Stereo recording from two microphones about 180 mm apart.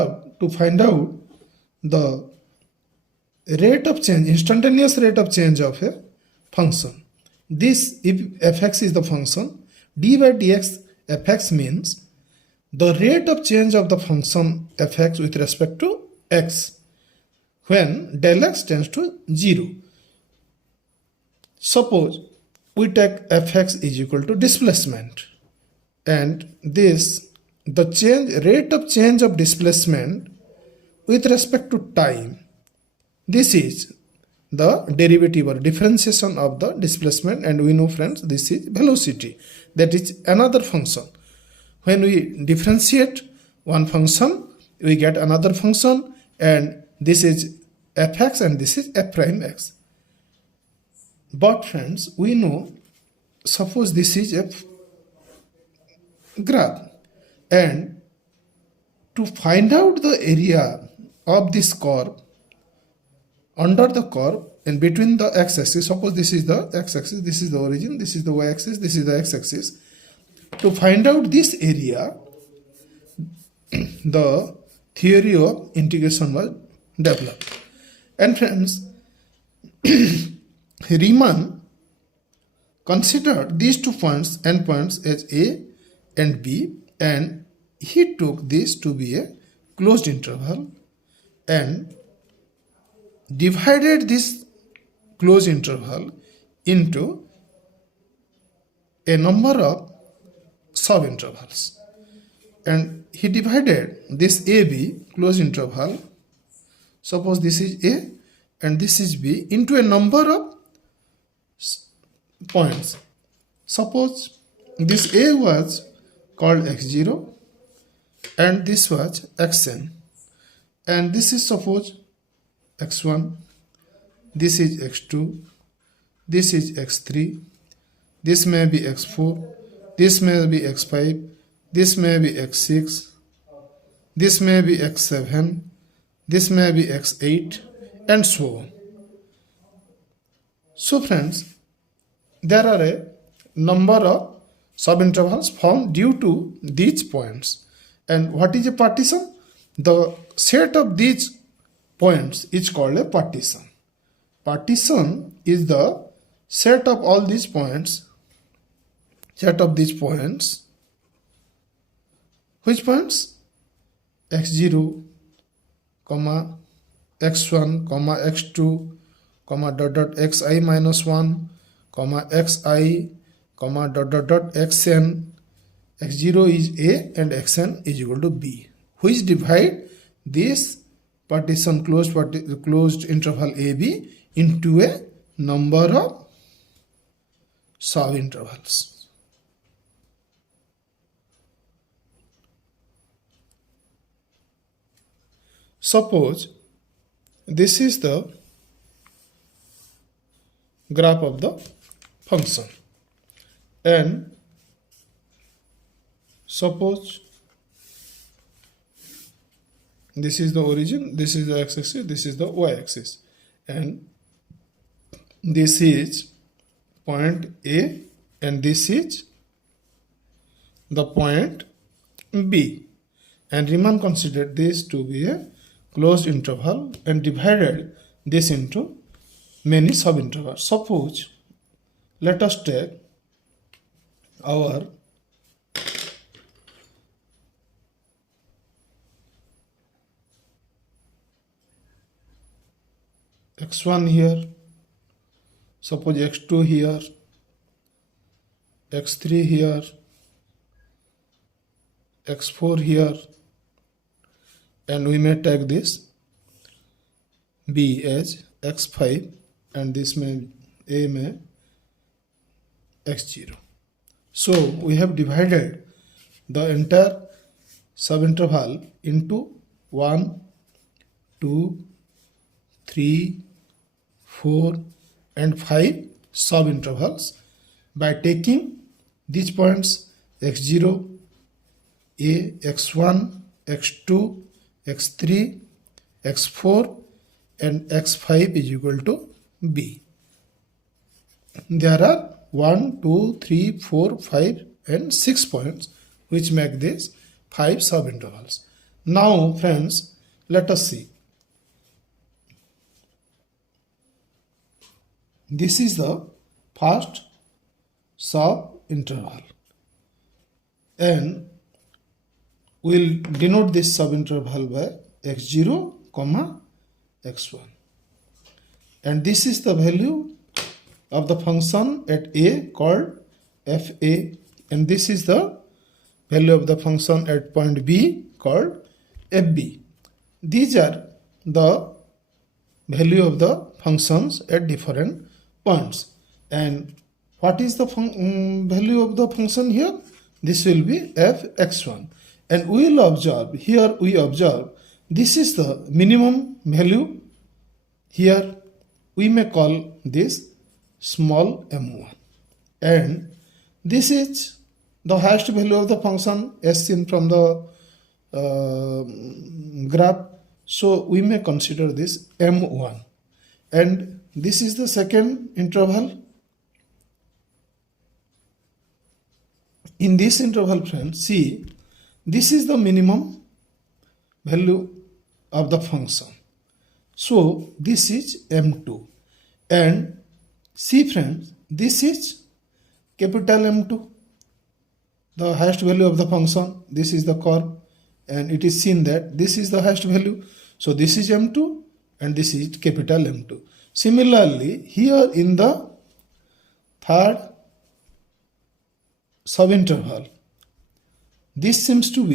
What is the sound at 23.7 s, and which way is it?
Speech, 45° right (ahead or behind).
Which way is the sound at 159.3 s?
55° right (ahead or behind).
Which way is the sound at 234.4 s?
45° right (ahead or behind).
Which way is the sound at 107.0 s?
55° right (ahead or behind).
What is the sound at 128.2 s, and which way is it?
Speech, 60° right (ahead or behind).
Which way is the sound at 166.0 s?
55° right (ahead or behind).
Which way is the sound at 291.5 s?
55° right (ahead or behind).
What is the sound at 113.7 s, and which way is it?
Speech, 50° right (ahead or behind).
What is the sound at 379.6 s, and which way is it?
Speech, 45° right (ahead or behind).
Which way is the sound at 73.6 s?
55° right (ahead or behind).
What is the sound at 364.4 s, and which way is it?
Speech, 45° right (ahead or behind).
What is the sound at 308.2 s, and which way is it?
Speech, 30° right (ahead or behind).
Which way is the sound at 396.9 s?
45° right (ahead or behind).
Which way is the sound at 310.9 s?
45° right (ahead or behind).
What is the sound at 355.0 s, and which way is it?
Speech, 45° right (ahead or behind).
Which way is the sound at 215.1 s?
45° right (ahead or behind).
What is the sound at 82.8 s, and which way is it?
Speech, 50° right (ahead or behind).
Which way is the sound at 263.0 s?
50° right (ahead or behind).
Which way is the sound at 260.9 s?
45° right (ahead or behind).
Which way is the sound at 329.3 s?
50° right (ahead or behind).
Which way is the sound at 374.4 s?
45° right (ahead or behind).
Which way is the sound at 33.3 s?
50° right (ahead or behind).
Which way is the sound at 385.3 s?
45° right (ahead or behind).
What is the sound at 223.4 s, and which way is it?
Speech, 55° right (ahead or behind).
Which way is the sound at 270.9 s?
55° right (ahead or behind).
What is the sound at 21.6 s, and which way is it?
Speech, 45° right (ahead or behind).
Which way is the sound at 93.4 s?
55° right (ahead or behind).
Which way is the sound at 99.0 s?
55° right (ahead or behind).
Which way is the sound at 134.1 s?
60° right (ahead or behind).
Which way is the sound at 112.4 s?
50° right (ahead or behind).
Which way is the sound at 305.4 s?
35° right (ahead or behind).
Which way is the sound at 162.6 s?
55° right (ahead or behind).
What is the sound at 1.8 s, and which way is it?
Speech, 45° right (ahead or behind).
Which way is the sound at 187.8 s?
60° right (ahead or behind).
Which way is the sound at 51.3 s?
45° right (ahead or behind).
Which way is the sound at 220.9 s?
50° right (ahead or behind).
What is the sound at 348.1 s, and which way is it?
A man's voice, 45° right (ahead or behind).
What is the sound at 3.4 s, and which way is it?
Speech, 45° right (ahead or behind).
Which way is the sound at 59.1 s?
50° right (ahead or behind).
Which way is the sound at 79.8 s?
50° right (ahead or behind).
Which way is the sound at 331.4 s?
45° right (ahead or behind).